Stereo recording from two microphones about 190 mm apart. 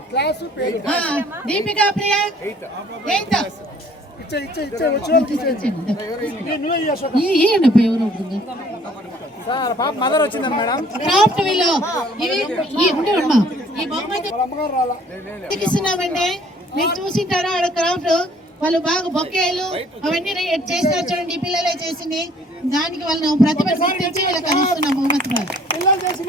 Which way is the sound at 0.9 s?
5° left (ahead or behind).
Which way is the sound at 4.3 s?
60° left (ahead or behind).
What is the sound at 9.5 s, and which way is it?
Speech, 25° left (ahead or behind).